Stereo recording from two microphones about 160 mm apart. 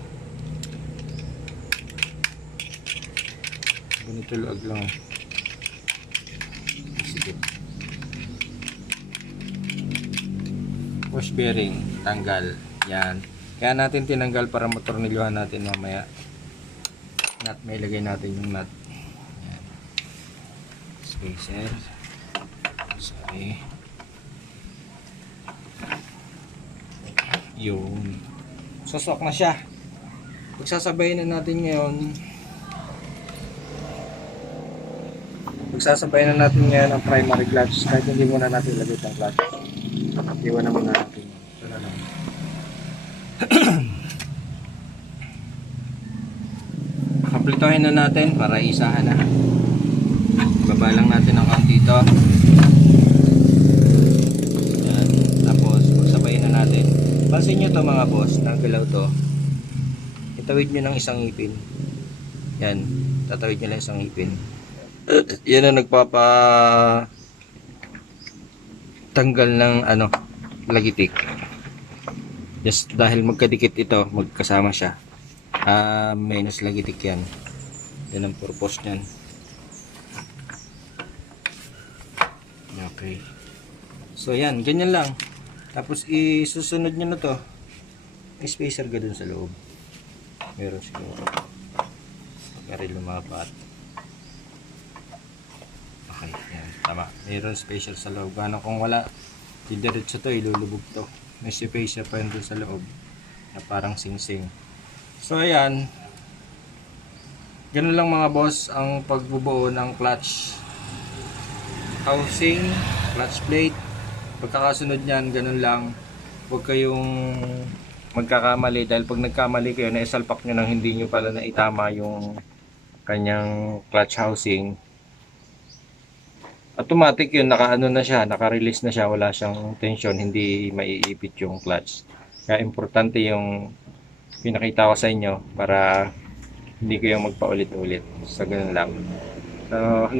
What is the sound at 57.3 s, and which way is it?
Speech, 45° left (ahead or behind).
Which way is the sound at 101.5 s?
80° left.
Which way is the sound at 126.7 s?
5° right (ahead or behind).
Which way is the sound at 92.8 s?
65° left (ahead or behind).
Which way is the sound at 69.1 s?
65° left (ahead or behind).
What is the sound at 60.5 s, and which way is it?
Speech, 65° left (ahead or behind).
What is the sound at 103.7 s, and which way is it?
Speech, 70° left (ahead or behind).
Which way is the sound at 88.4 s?
90° left.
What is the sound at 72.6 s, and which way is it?
Speech, 60° left (ahead or behind).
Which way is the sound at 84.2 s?
80° left.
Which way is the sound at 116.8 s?
65° left (ahead or behind).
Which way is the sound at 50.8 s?
25° left (ahead or behind).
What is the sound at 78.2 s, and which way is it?
Speech, 90° left.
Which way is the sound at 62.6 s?
70° left (ahead or behind).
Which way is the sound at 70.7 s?
65° left (ahead or behind).